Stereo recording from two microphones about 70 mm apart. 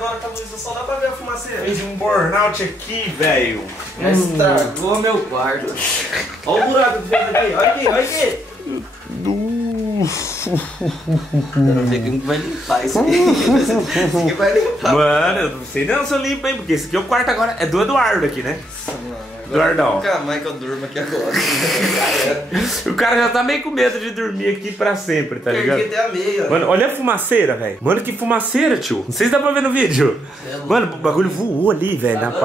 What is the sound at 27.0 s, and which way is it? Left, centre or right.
Speech, right.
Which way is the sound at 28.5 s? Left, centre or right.
Centre.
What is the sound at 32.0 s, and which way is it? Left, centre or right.
Speech, right.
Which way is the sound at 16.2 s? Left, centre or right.
Centre.